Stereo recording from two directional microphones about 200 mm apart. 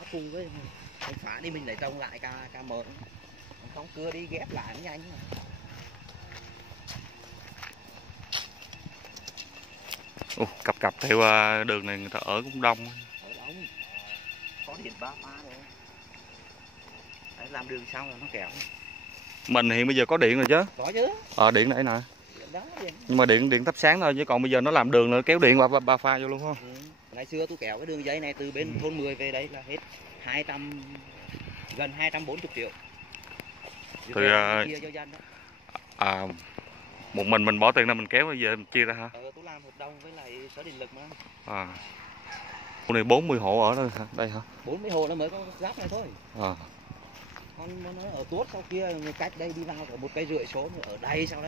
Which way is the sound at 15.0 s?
5° left (ahead or behind).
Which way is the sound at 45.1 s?
60° right (ahead or behind).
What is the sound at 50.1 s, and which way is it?
Speech, 55° right (ahead or behind).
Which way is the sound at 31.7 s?
60° right (ahead or behind).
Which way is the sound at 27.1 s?
50° right (ahead or behind).